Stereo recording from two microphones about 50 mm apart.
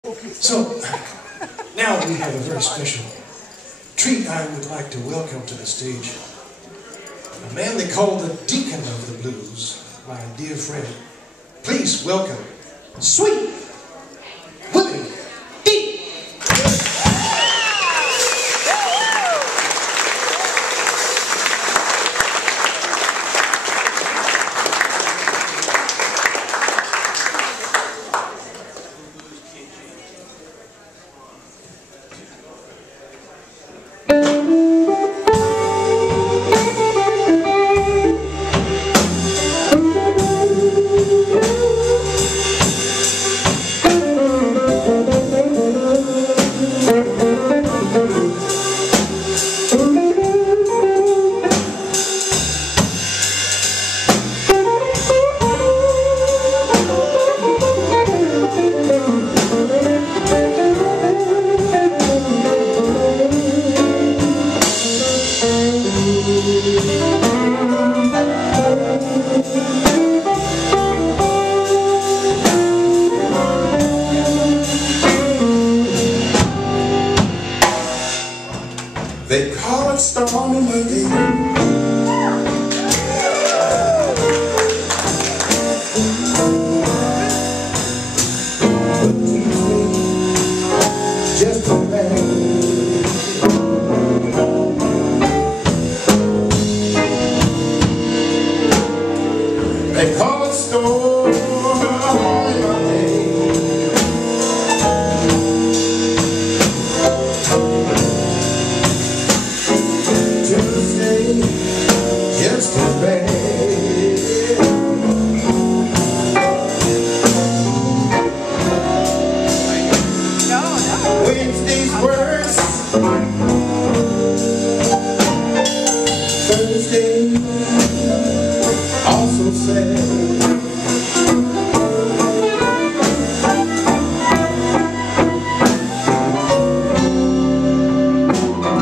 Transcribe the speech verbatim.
So, now we have a very special treat. I would like to welcome to the stage a man they call the Deacon of the Blues, my dear friend. Please welcome Sweet Willie D. They call it Stormy Willie. But he's just a man. They call it Stormy Willie. Just as bad. No, no. Wednesday's worse. Thursday also sad.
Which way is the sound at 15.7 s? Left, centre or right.
Centre.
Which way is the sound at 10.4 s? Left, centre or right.
Centre.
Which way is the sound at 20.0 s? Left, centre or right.
Centre.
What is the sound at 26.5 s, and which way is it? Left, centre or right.
Applause, left.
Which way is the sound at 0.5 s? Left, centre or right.
Centre.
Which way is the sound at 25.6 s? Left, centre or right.
Centre.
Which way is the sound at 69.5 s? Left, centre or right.
Centre.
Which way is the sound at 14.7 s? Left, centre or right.
Centre.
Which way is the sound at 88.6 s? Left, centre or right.
Centre.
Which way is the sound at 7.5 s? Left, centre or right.
Centre.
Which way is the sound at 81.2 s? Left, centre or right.
Centre.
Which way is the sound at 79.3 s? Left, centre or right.
Centre.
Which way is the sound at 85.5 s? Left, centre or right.
Centre.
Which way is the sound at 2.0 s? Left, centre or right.
Centre.